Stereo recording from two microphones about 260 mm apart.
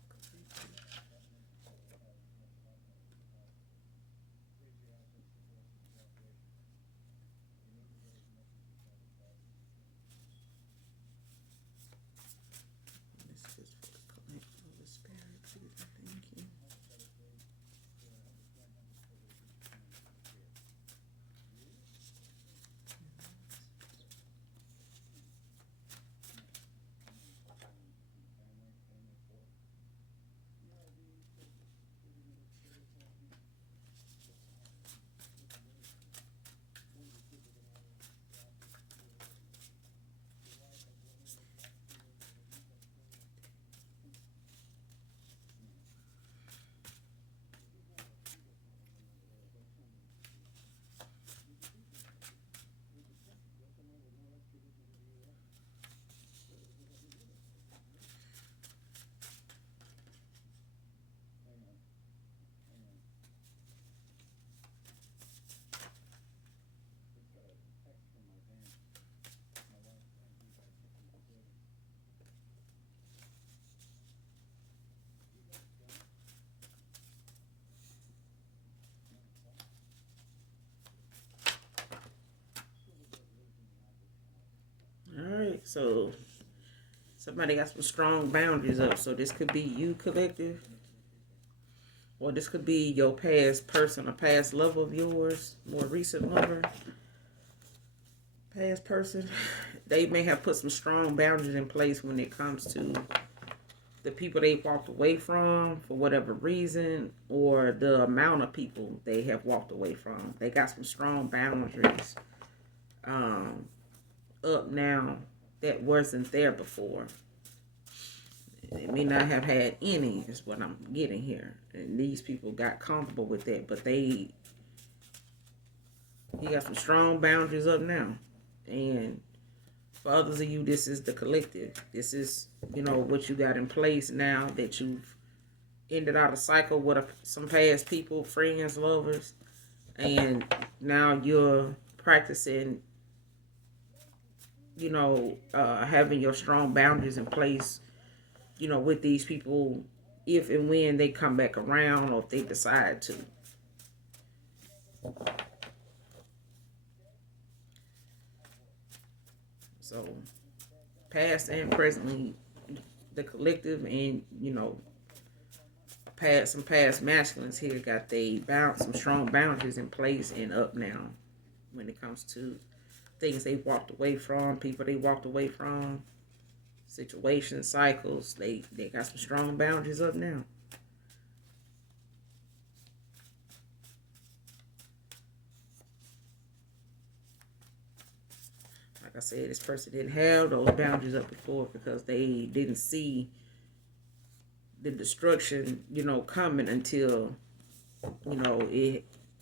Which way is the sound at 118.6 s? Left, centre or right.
Right.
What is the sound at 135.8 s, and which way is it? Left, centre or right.
Speech, right.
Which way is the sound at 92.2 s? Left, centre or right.
Right.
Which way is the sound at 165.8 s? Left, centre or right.
Right.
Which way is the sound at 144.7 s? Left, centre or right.
Right.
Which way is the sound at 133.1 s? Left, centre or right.
Right.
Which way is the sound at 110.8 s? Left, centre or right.
Right.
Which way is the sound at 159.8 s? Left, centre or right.
Right.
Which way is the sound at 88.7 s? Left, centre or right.
Right.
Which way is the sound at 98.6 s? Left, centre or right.
Right.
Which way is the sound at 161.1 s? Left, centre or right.
Right.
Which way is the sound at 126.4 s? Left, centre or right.
Right.